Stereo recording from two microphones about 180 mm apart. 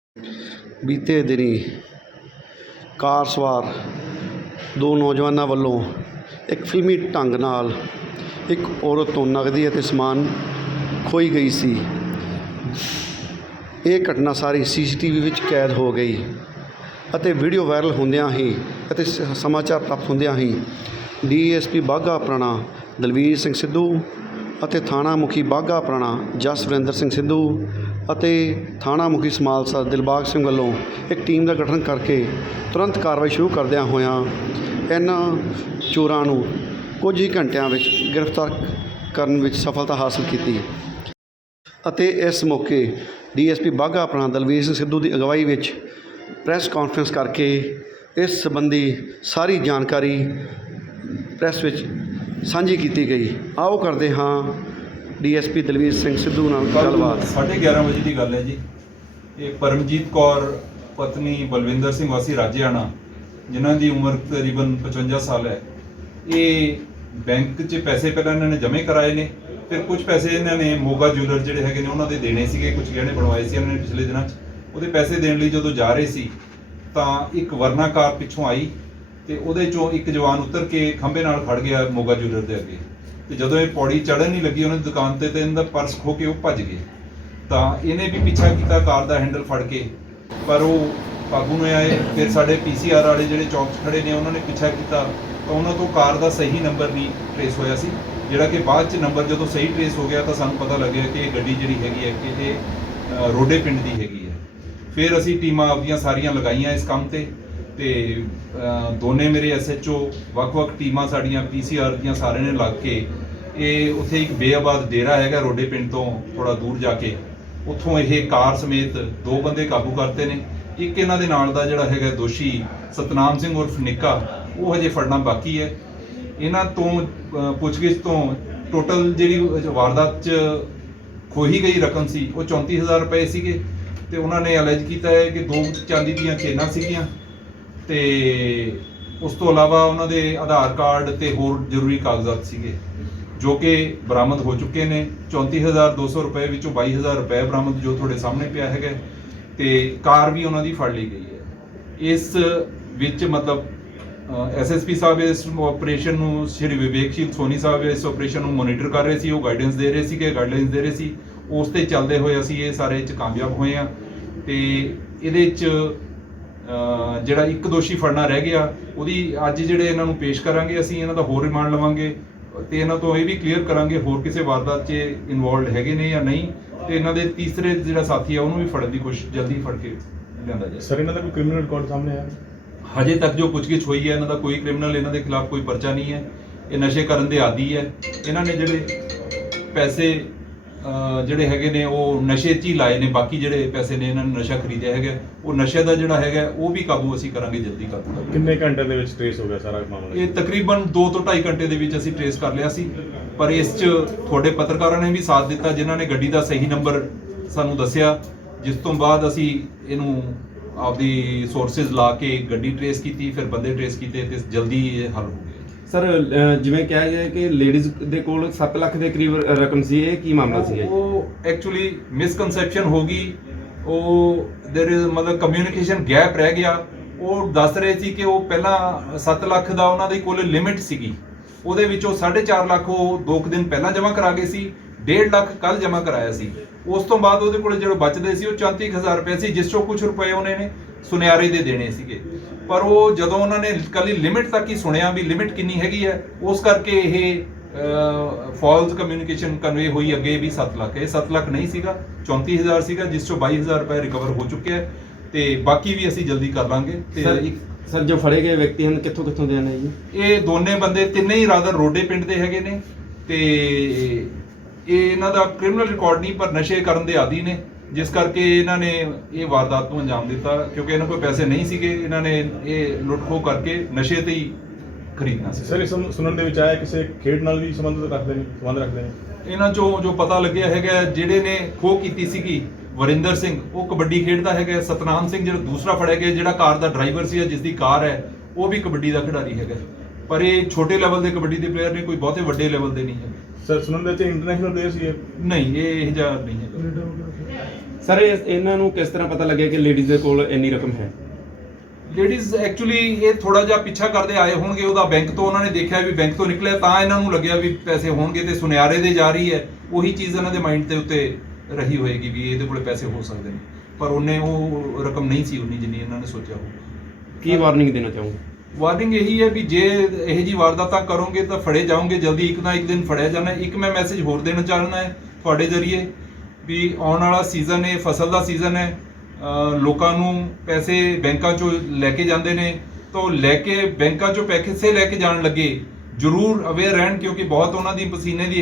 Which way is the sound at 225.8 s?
5° right (ahead or behind).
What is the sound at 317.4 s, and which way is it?
A man's voice, 40° right (ahead or behind).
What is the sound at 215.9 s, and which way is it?
A man's voice, 35° right (ahead or behind).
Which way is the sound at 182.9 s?
5° right (ahead or behind).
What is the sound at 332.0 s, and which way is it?
A man's voice, 5° right (ahead or behind).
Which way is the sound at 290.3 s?
5° right (ahead or behind).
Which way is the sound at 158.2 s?
5° right (ahead or behind).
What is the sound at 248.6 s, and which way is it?
Speech, 5° right (ahead or behind).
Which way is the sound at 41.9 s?
5° right (ahead or behind).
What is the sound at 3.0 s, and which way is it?
A man's voice, 5° left (ahead or behind).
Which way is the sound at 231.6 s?
5° right (ahead or behind).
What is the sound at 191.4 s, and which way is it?
A man's voice, 5° right (ahead or behind).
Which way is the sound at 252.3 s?
5° right (ahead or behind).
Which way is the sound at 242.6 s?
5° right (ahead or behind).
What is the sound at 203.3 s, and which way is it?
A man's voice, 5° right (ahead or behind).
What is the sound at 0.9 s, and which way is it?
A man's voice, 5° right (ahead or behind).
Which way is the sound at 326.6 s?
5° right (ahead or behind).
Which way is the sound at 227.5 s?
5° right (ahead or behind).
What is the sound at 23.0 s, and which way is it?
A man's voice, centre (ahead or behind).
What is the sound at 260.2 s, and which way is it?
Speech, 5° right (ahead or behind).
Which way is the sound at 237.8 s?
5° right (ahead or behind).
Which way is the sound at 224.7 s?
5° right (ahead or behind).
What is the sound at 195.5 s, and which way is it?
A man's voice, 5° right (ahead or behind).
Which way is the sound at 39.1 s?
5° left (ahead or behind).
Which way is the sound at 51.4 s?
10° right (ahead or behind).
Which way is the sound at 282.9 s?
5° right (ahead or behind).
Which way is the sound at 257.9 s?
30° right (ahead or behind).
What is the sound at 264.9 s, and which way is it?
Speech, 5° right (ahead or behind).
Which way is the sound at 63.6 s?
15° right (ahead or behind).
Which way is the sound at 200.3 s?
5° right (ahead or behind).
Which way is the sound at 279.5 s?
5° right (ahead or behind).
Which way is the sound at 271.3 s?
5° right (ahead or behind).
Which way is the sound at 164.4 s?
5° right (ahead or behind).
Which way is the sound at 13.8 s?
Centre (ahead or behind).